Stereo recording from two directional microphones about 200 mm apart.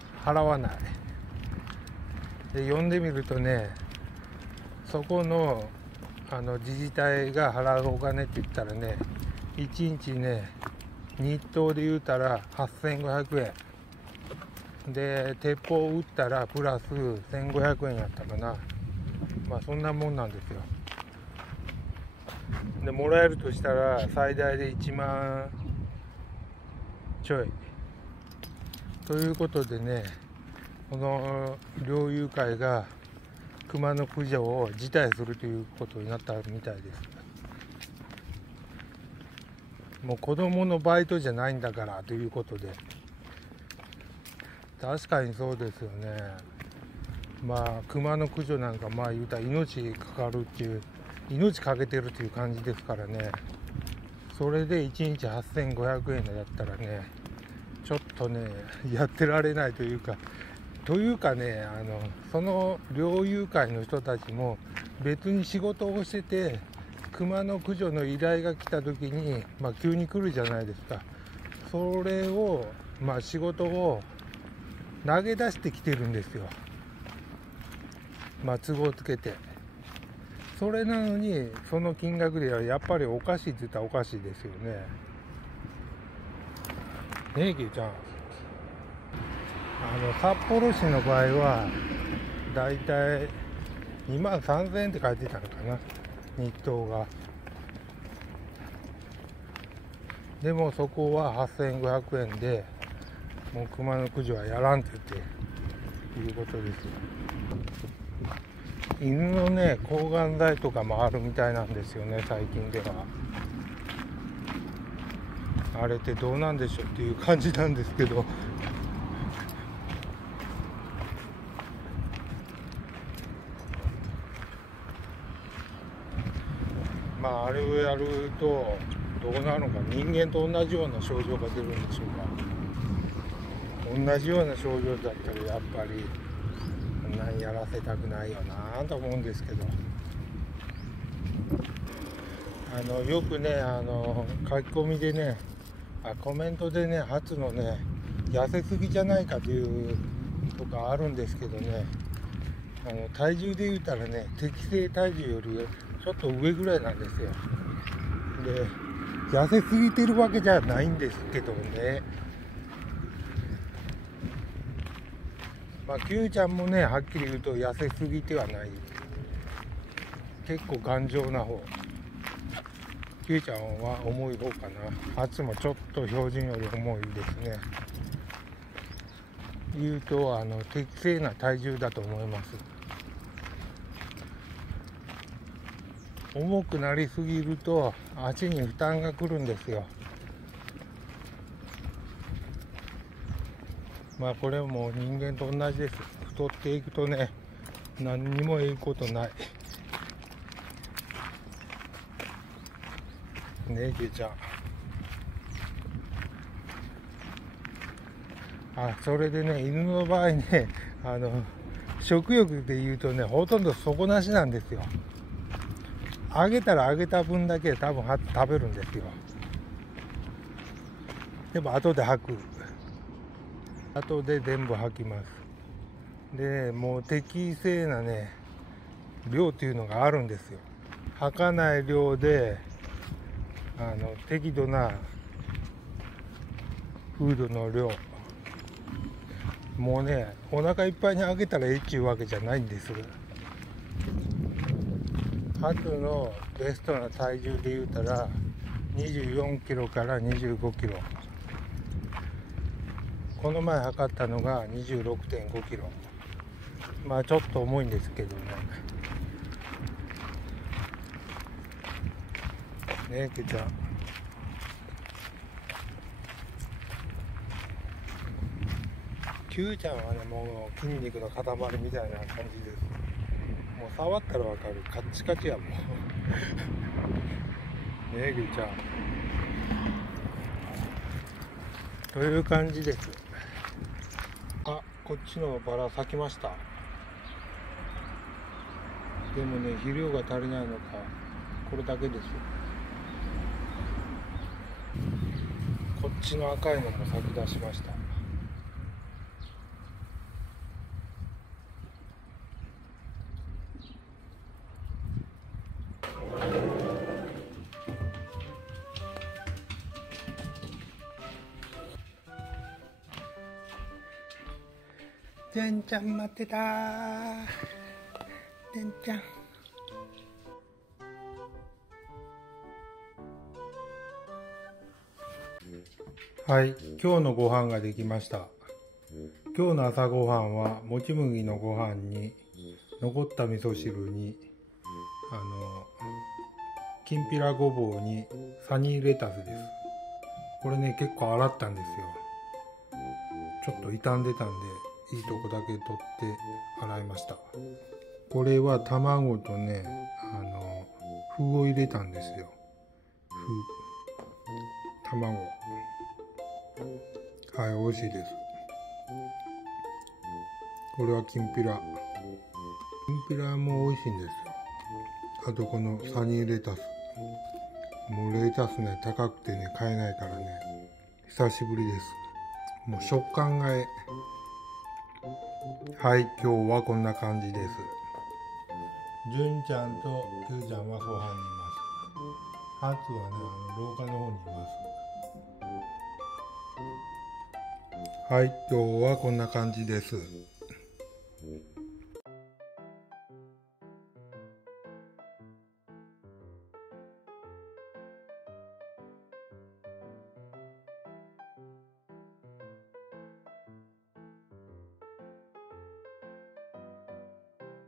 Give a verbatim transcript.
払わないで読んでみるとね、そこのあの自治体が払うお金って言ったらね、いちにちね日当で言うたらはっせんごひゃくえんで、鉄砲を撃ったらプラスせんごひゃくえんやったかな。まあそんなもんなんですよ。でもらえるとしたら最大でいちまんちょいということでね、この猟友会が熊の駆除を辞退するということになったみたいです。もう子供のバイトじゃないんだからということで、確かにそうですよね。まあ熊の駆除なんかまあ言うたら命かかるっていう、命かけてるっていう感じですからね。それでいちにちはっせんごひゃくえんだったらね、ちょっとねやってられないというかというかねあのその猟友会の人たちも別に仕事をしてて、熊の駆除の依頼が来た時に、まあ、急に来るじゃないですか。それをまあ仕事を投げ出してきてるんですよ。まあ都合つけて。それなのにその金額ではやっぱりおかしいって言ったらおかしいですよね。ねえ、きゅうちゃん。あの札幌市の場合はだいたいにまんさんぜんえんって書いてたのかな、日当が。でもそこははっせんごひゃくえんで、もう熊の駆除はやらんって言っていうことですよ。犬のね抗がん剤とかもあるみたいなんですよね、最近では。あれってどうなんでしょうっていう感じなんですけど、まああれをやるとどうなるのか、人間と同じような症状が出るんでしょうか。同じような症状だったらやっぱりこんなにやらせたくないよなと思うんですけど、あのよくねあの書き込みでねあコメントでね初のね痩せすぎじゃないかというとかあるんですけどね、あの体重で言うたらね適正体重よりちょっと上ぐらいなんですよ。で痩せすぎてるわけじゃないんですけどね、まあ Q ちゃんもねはっきり言うと痩せすぎてはない、結構頑丈な方。Q ちゃんは重い方かな。初もちょっと標準より重いですね。言うとあの適正な体重だと思います。重くなりすぎると足に負担がくるんですよ。まあこれも人間と同じです。太っていくとね何にもいいことないねえ、Q ちゃん。 あ、それでね、犬の場合ね、あの食欲でいうとね、ほとんど底なしなんですよ。あげたらあげた分だけ多分食べるんですよ。でも後で吐く。後で全部吐きます。で、もう適正なね、量っていうのがあるんですよ。吐かない量で、あの適度なフードの量。もうね、お腹いっぱいにあげたらええっちゅうわけじゃないんです。ハトのベストな体重で言うたらにじゅうよんキロからにじゅうごキロ。この前測ったのが にじゅうろくてんごキロ。まあちょっと重いんですけどね。ねえ、けちゃん。Qちゃんはね、もう筋肉の塊みたいな感じです。もう触ったらわかる。カッチカチやもん。ねえ、Qちゃん。という感じです。あ、こっちのバラ咲きました。でもね、肥料が足りないのか、これだけです。こっちの赤いのも咲き出しました。てんちゃん待ってたー。てんちゃん。はい、今日のご飯ができました。今日の朝ごはんはもち麦のご飯に残った味噌汁にあのきんぴらごぼうにサニーレタスです。これね、結構洗ったんですよ。ちょっと傷んでたんでいいとこだけ取って洗いました。これは卵とね、あの麩を入れたんですよ。麩、卵。はい、美味しいです。これはきんぴら。きんぴらも美味しいんですよ。あとこのサニーレタス。もうレタスね、高くてね、買えないからね、久しぶりです。もう食感がえはい、今日はこんな感じです。純ちゃんとキュウちゃんはソファにいます。ハツはね、あの廊下の方にいます。はい、今日はこんな感じです。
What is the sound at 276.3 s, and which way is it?
Vehicle, 5° right (ahead or behind).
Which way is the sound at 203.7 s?
5° left (ahead or behind).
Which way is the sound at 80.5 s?
5° left (ahead or behind).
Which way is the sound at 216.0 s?
5° left (ahead or behind).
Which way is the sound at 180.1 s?
5° left (ahead or behind).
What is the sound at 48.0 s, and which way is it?
Speech, 5° left (ahead or behind).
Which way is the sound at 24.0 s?
Centre (ahead or behind).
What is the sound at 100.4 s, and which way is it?
Speech, centre (ahead or behind).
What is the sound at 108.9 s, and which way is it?
Speech, 5° left (ahead or behind).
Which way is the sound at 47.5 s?
Centre (ahead or behind).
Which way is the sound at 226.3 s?
5° left (ahead or behind).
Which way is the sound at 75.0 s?
5° left (ahead or behind).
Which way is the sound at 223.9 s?
Centre (ahead or behind).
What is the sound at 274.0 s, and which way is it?
Speech, 10° right (ahead or behind).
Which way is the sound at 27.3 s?
Centre (ahead or behind).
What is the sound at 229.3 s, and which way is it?
Speech, 5° left (ahead or behind).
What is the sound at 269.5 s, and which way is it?
Speech, centre (ahead or behind).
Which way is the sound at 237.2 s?
Centre (ahead or behind).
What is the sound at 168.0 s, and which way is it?
Speech, 5° left (ahead or behind).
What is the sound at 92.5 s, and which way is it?
Speech, 5° left (ahead or behind).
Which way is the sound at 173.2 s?
Centre (ahead or behind).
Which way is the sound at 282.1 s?
5° left (ahead or behind).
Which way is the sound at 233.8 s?
5° right (ahead or behind).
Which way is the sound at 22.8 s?
5° left (ahead or behind).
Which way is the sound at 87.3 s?
Centre (ahead or behind).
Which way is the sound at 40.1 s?
5° left (ahead or behind).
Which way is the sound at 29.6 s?
5° left (ahead or behind).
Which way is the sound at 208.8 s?
5° left (ahead or behind).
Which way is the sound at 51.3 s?
Centre (ahead or behind).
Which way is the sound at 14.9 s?
5° left (ahead or behind).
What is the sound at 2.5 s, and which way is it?
Speech, 5° left (ahead or behind).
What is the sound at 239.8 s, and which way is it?
Speech, 10° left (ahead or behind).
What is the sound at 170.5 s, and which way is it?
Speech, centre (ahead or behind).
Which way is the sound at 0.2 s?
Centre (ahead or behind).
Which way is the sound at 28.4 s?
35° left (ahead or behind).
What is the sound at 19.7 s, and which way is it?
Speech, 5° left (ahead or behind).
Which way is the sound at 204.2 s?
5° right (ahead or behind).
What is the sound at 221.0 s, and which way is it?
Speech, 5° left (ahead or behind).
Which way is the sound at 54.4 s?
Centre (ahead or behind).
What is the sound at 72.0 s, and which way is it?
Speech, centre (ahead or behind).